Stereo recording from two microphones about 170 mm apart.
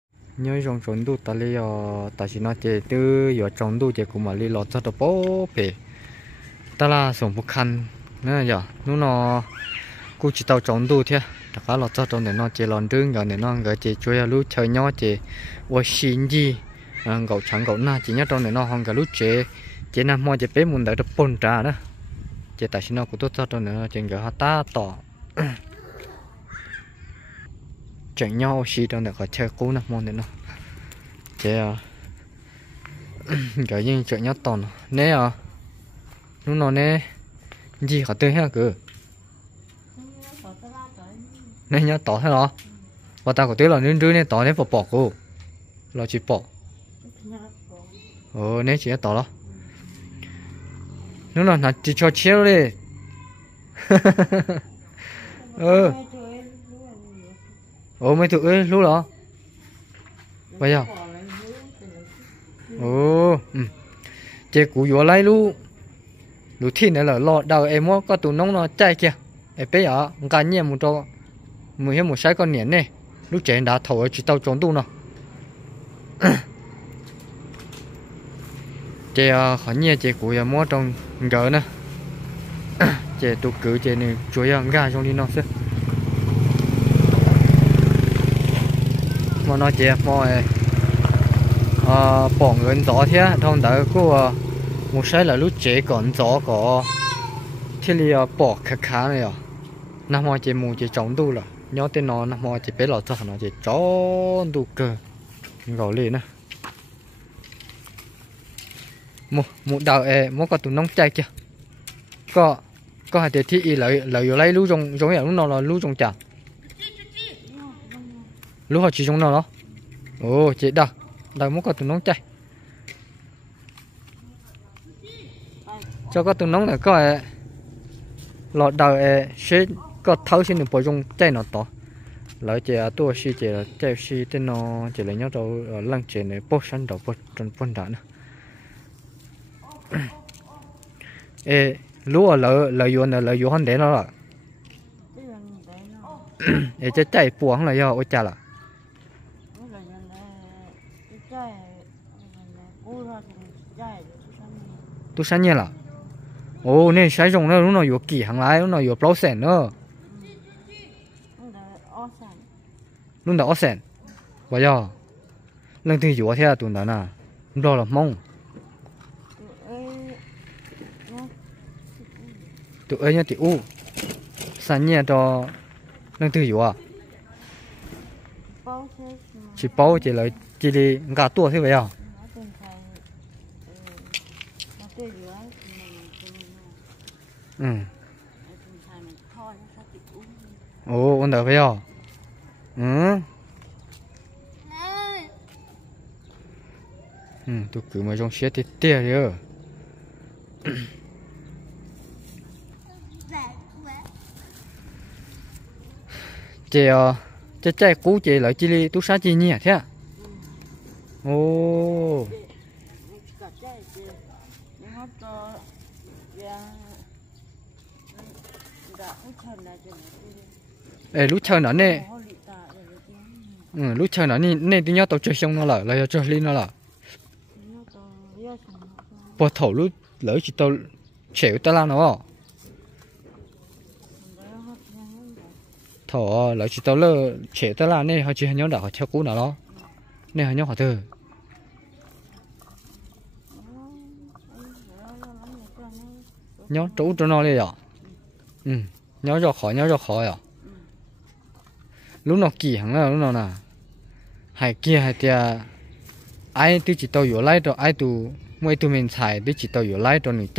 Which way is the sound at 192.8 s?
15° right (ahead or behind).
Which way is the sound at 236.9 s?
35° right (ahead or behind).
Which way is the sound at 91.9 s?
20° right (ahead or behind).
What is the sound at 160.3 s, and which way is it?
Music, 90° right.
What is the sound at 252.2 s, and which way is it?
Speech, 30° right (ahead or behind).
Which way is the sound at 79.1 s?
25° right (ahead or behind).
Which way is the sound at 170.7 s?
65° right (ahead or behind).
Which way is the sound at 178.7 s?
20° right (ahead or behind).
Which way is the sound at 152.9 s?
15° right (ahead or behind).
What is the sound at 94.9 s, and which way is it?
Speech, 10° right (ahead or behind).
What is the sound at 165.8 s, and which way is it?
A man's voice, 20° right (ahead or behind).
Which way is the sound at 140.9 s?
15° right (ahead or behind).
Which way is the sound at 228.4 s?
25° right (ahead or behind).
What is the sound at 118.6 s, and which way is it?
Speech, 30° right (ahead or behind).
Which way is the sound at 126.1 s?
5° right (ahead or behind).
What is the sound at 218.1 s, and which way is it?
Speech, 10° right (ahead or behind).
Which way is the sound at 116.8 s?
90° right.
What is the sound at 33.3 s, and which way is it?
Speech, 25° right (ahead or behind).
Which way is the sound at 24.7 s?
10° right (ahead or behind).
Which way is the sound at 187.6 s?
15° right (ahead or behind).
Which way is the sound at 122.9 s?
90° right.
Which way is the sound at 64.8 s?
25° right (ahead or behind).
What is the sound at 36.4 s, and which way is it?
Speech, 20° right (ahead or behind).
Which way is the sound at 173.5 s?
55° right (ahead or behind).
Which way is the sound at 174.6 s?
20° right (ahead or behind).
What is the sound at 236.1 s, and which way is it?
Speech, 35° right (ahead or behind).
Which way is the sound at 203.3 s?
50° right (ahead or behind).